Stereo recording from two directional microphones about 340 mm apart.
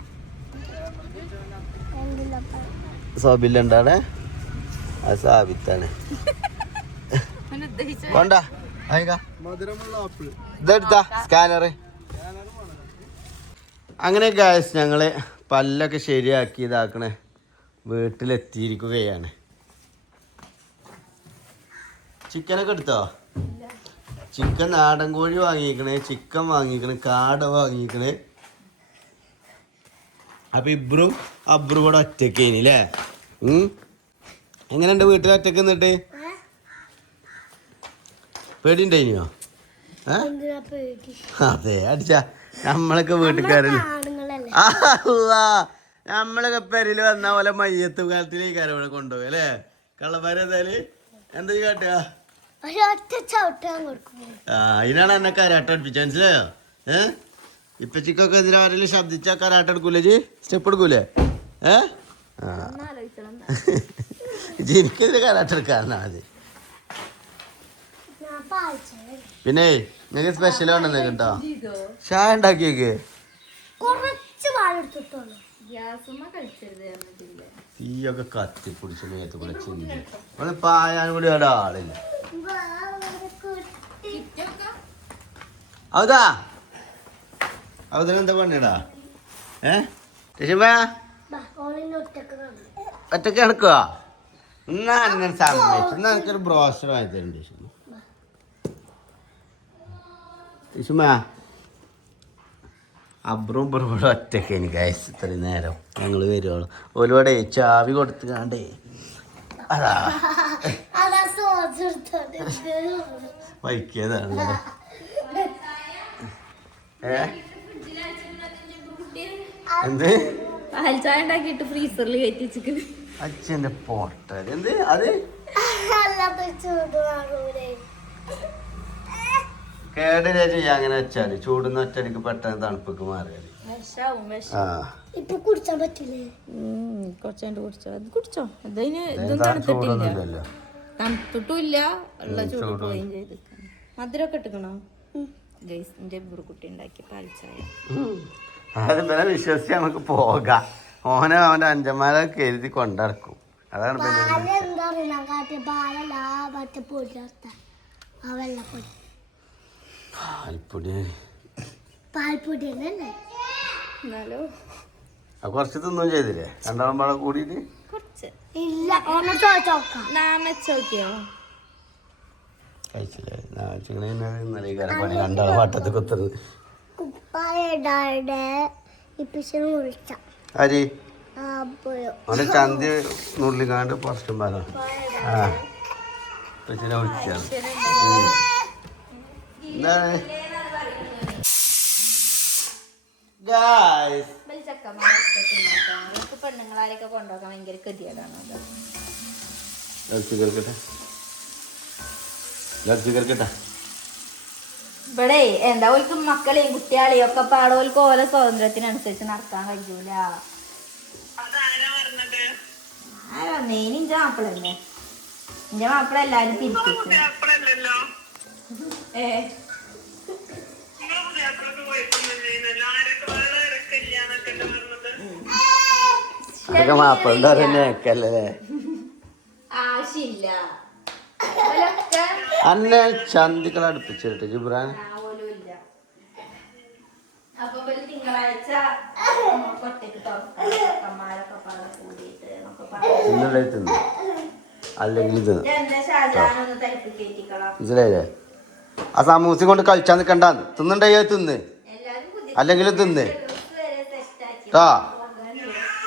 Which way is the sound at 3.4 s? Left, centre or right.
Right.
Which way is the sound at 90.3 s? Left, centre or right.
Centre.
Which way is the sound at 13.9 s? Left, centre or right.
Centre.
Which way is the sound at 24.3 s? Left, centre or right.
Centre.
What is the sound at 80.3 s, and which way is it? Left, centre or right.
A man's voice, centre.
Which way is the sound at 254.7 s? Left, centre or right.
Centre.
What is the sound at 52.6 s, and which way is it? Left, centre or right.
A child's voice, centre.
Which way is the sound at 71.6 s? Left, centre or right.
Centre.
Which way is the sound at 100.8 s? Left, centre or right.
Centre.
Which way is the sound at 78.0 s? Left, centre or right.
Centre.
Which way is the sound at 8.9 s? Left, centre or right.
Right.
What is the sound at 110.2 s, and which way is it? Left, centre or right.
Speech, centre.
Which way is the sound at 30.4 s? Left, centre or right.
Right.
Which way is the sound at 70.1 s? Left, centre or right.
Centre.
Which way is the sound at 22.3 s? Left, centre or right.
Centre.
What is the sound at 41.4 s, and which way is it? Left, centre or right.
A man's voice, centre.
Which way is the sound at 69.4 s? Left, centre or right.
Centre.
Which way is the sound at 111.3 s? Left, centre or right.
Centre.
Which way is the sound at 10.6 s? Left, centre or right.
Centre.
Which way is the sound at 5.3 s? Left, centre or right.
Centre.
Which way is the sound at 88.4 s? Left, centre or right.
Right.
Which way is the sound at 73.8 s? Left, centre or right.
Centre.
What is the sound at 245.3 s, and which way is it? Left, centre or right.
Speech, centre.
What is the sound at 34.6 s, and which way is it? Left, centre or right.
A man's voice, centre.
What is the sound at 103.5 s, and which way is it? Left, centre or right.
Speech, centre.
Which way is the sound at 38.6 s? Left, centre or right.
Centre.